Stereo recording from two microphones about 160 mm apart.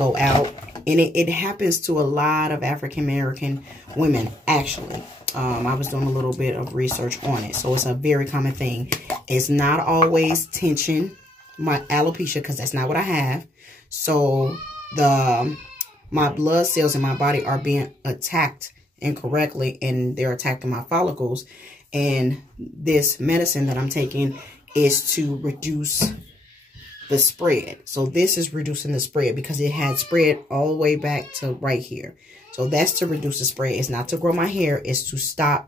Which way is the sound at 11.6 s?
10° right (ahead or behind).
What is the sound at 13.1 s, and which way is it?
Speech, 10° right (ahead or behind).